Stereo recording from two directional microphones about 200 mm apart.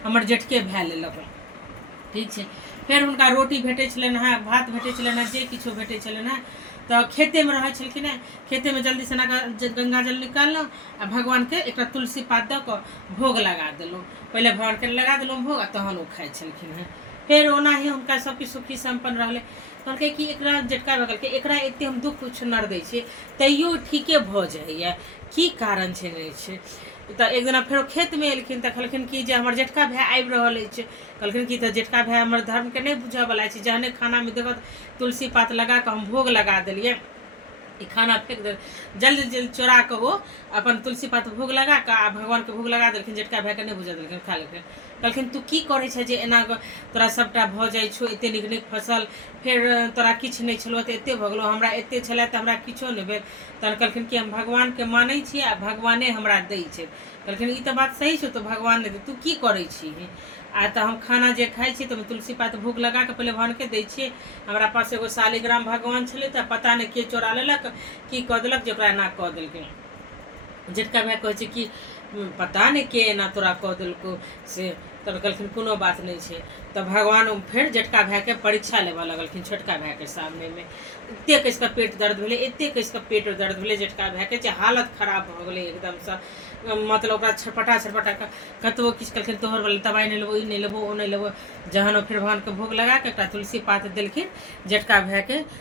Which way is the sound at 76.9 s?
35° right (ahead or behind).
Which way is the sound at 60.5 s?
30° right (ahead or behind).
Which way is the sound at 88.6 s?
35° right (ahead or behind).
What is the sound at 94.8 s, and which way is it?
A woman's voice, 15° right (ahead or behind).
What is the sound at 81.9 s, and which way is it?
Speech, 35° right (ahead or behind).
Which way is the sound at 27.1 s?
30° right (ahead or behind).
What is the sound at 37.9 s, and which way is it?
Speech, 35° right (ahead or behind).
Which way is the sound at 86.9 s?
35° right (ahead or behind).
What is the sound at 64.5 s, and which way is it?
Speech, 30° right (ahead or behind).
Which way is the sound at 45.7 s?
35° right (ahead or behind).